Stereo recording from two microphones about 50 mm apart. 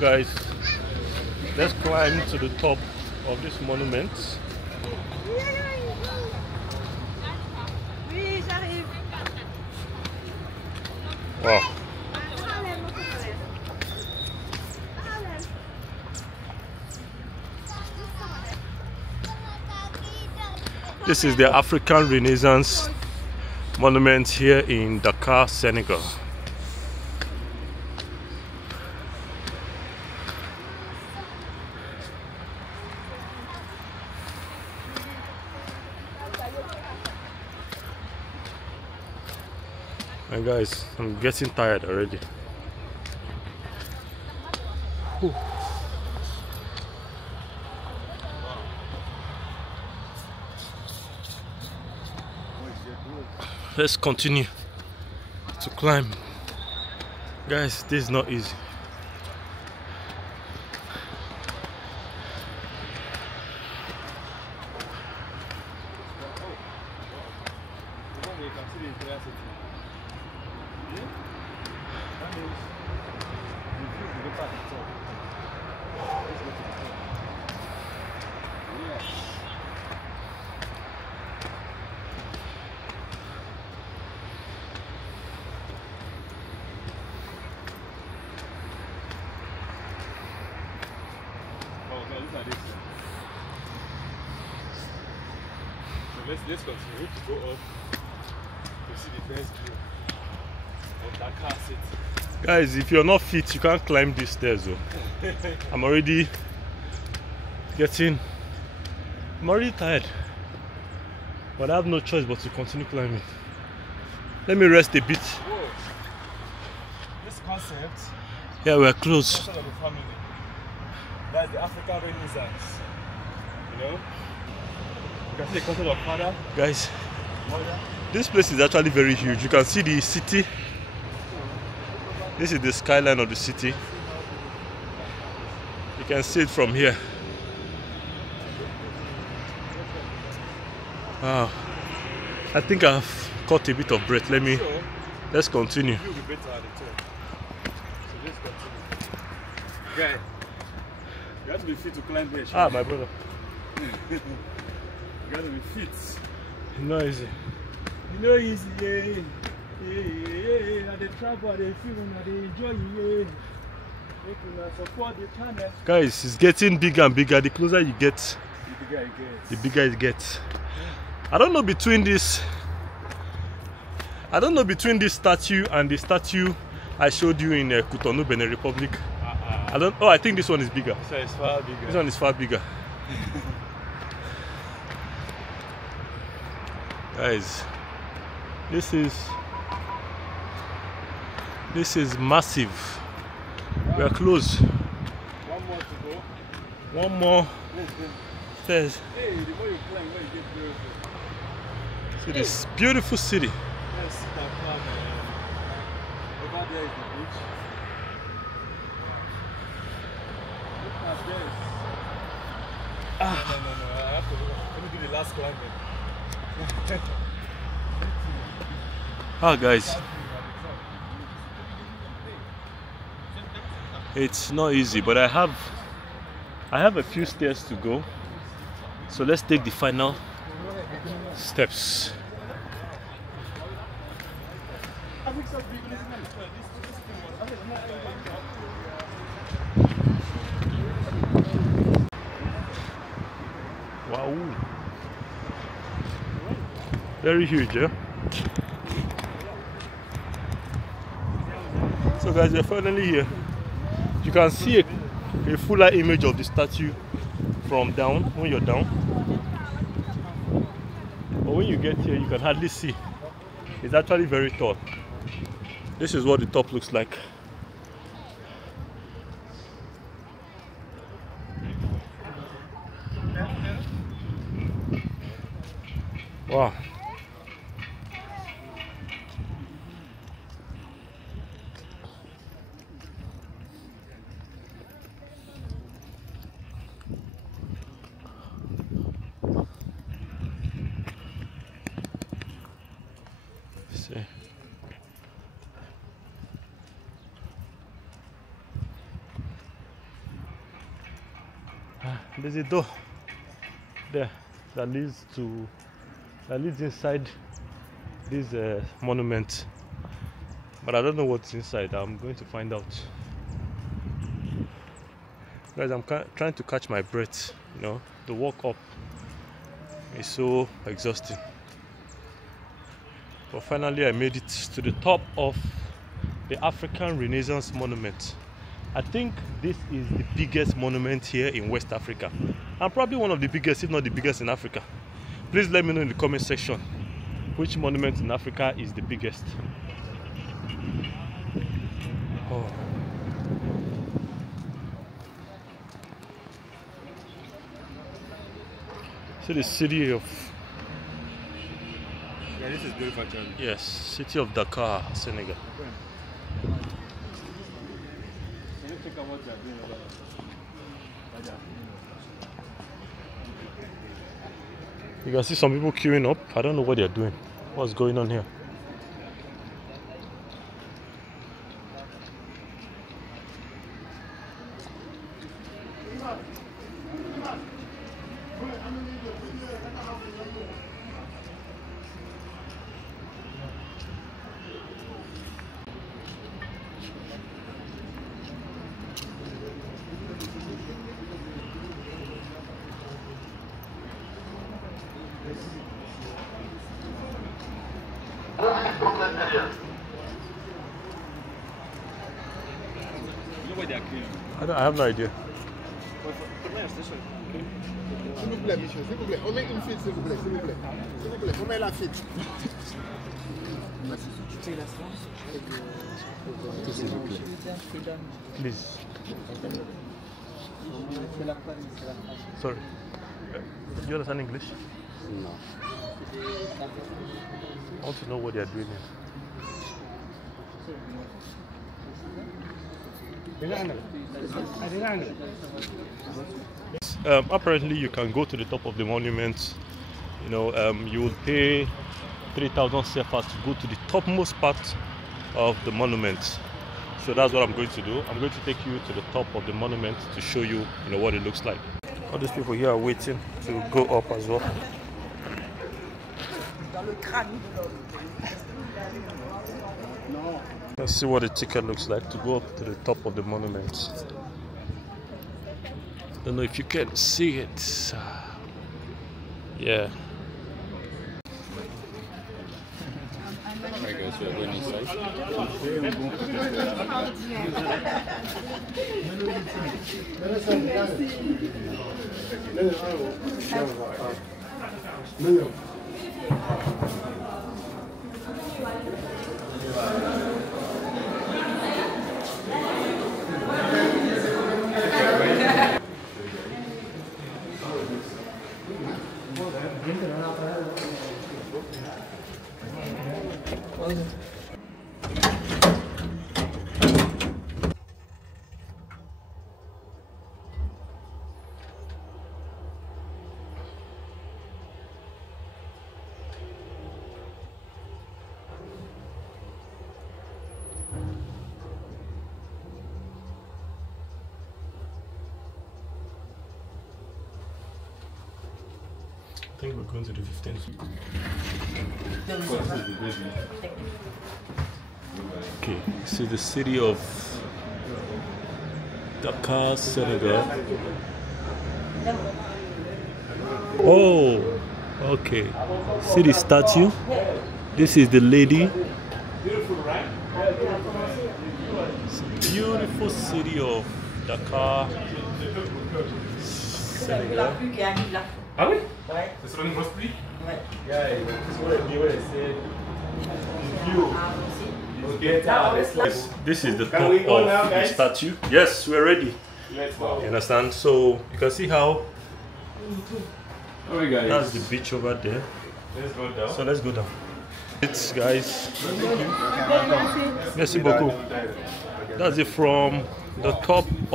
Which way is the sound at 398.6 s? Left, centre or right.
Left.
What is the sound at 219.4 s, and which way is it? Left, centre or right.
Speech, centre.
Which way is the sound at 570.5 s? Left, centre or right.
Centre.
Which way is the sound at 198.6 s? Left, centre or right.
Right.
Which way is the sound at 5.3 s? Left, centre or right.
Left.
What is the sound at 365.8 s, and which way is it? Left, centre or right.
A man's voice, centre.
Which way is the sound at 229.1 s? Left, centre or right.
Centre.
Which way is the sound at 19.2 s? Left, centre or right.
Centre.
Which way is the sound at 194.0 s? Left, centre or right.
Centre.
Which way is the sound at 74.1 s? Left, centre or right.
Centre.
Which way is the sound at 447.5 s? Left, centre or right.
Centre.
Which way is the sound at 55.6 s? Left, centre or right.
Centre.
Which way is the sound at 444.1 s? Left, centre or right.
Centre.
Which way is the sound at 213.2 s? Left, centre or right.
Centre.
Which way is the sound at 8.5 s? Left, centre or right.
Right.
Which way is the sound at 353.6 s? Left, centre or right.
Centre.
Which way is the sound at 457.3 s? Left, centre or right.
Right.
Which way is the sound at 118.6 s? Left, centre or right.
Centre.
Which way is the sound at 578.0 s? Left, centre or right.
Centre.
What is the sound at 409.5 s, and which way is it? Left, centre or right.
Speech, left.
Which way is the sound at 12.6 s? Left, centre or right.
Centre.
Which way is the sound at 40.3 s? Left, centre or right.
Centre.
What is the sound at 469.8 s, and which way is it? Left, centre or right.
A woman's voice, centre.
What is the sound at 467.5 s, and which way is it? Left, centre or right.
Speech, centre.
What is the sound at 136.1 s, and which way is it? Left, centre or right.
Speech, centre.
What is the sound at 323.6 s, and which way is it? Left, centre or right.
Speech, centre.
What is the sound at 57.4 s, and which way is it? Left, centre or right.
A man's voice, centre.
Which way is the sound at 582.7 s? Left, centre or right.
Centre.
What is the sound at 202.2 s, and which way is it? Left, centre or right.
Speech, left.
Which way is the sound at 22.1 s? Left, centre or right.
Centre.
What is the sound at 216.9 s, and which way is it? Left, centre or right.
Speech, left.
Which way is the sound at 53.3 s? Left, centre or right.
Centre.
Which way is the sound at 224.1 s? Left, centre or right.
Centre.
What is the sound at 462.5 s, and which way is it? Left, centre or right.
Speech, left.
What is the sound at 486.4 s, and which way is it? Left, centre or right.
Speech, centre.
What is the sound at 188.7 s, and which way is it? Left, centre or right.
Speech, centre.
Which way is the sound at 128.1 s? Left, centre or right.
Centre.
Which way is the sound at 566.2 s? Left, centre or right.
Centre.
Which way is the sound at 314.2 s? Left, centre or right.
Centre.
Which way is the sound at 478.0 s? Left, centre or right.
Centre.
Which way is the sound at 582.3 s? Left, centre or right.
Centre.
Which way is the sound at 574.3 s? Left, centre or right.
Centre.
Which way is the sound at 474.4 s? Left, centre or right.
Right.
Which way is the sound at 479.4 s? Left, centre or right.
Right.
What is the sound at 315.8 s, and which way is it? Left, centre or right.
Speech, centre.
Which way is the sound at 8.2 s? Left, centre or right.
Right.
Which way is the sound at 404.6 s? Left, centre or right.
Left.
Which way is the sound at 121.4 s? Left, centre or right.
Left.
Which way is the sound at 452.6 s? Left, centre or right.
Centre.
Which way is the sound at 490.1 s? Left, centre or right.
Right.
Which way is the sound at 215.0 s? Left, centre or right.
Left.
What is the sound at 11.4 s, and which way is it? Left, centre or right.
A child's voice, right.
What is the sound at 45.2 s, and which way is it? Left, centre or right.
Speech, centre.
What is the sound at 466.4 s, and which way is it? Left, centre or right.
Speech, centre.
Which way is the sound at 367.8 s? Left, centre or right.
Right.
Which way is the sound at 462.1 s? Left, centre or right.
Centre.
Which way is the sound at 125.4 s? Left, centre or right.
Centre.